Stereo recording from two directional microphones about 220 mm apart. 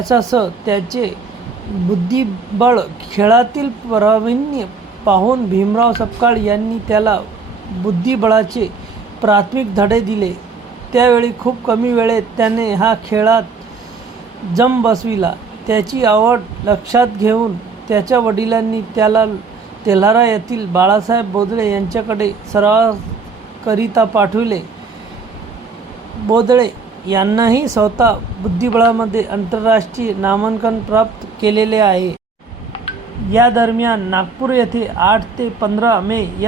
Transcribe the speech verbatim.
त्याच्यासह त्याचे बुद्धिबळ खेळातील प्रावीण्य पाहून भीमराव सपकाळ यांनी त्याला बुद्धिबळाचे प्राथमिक धडे दिले. त्यावेळी खूप कमी वेळेत त्याने हा खेळात जम बसविला. त्याची आवड लक्षात घेऊन त्याच्या वडिलांनी त्याला तेल्हारा येथील बाळासाहेब बोदळे यांच्याकडे सरावाकरिता पाठविले. बोदळे यांनाही स्वतः बुद्धिबळामध्ये आंतरराष्ट्रीय नामांकन प्राप्त केलेले आहे. या दरम्यान नागपूर येथे आठ ते पंधरा मे या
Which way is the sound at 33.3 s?
10° right (ahead or behind).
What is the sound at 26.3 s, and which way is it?
A woman's voice, 20° right (ahead or behind).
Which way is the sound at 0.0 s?
15° right (ahead or behind).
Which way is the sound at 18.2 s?
15° right (ahead or behind).